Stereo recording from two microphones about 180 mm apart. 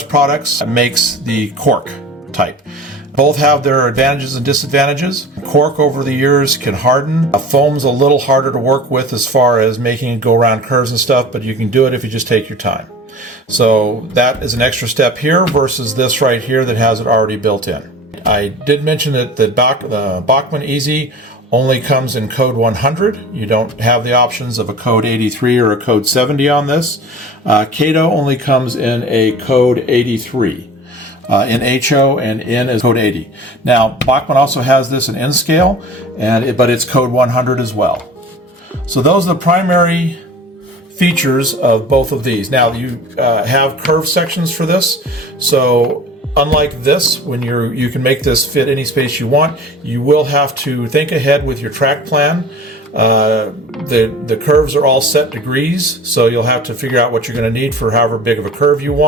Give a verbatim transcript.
Products makes the cork type. Both have their advantages and disadvantages. Cork over the years can harden. A foam's a little harder to work with as far as making it go around curves and stuff, but you can do it if you just take your time. So that is an extra step here versus this right here that has it already built in. I did mention that the, Bach, the Bachmann Easy only comes in code one hundred. You don't have the options of a code eighty-three or a code seventy on this. Uh, Kato only comes in a code eighty-three. Uh, in H O and in is code eighty. Now, Bachmann also has this in N scale, and it, but it's code one hundred as well. So those are the primary features of both of these. Now, you uh, have curve sections for this. So unlike this, when you're, you can make this fit any space you want, you will have to think ahead with your track plan. Uh, the, the curves are all set degrees, so you'll have to figure out what you're going to need for however big of a curve you want.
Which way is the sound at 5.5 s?
45° right (ahead or behind).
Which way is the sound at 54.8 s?
60° right (ahead or behind).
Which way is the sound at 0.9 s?
Centre (ahead or behind).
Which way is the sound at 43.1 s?
55° right (ahead or behind).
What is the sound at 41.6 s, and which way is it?
Speech, 50° right (ahead or behind).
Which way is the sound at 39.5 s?
45° right (ahead or behind).